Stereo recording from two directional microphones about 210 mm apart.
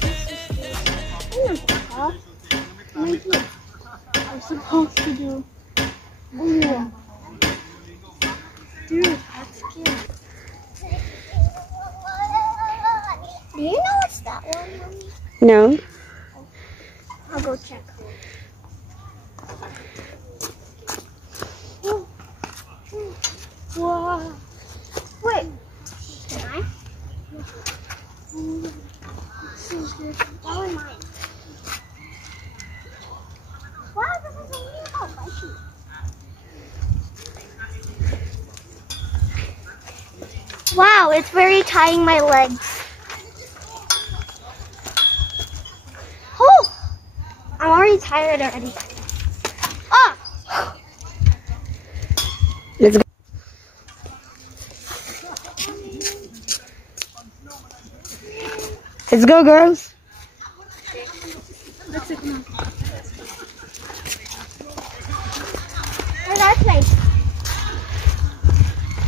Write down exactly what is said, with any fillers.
Huh? Like what I'm supposed to do. Ooh. Dude, that's cute. Do you know what's that one, Mommy? No. I'll go check. Wow. Wait. Can I? This is good. That was mine. Wow, this is a little spicy. Wow, it's very tying my legs. Oh, I'm already tired already. Oh. Let's go. Let's go, girls. Let's go. Where's our place?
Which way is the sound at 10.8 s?
40° left (ahead or behind).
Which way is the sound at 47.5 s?
5° left (ahead or behind).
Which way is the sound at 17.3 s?
15° left (ahead or behind).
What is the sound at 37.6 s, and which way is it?
Horse, 55° left (ahead or behind).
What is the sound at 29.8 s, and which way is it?
Speech, 55° left (ahead or behind).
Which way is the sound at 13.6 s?
15° left (ahead or behind).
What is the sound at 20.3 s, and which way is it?
Dog, 10° left (ahead or behind).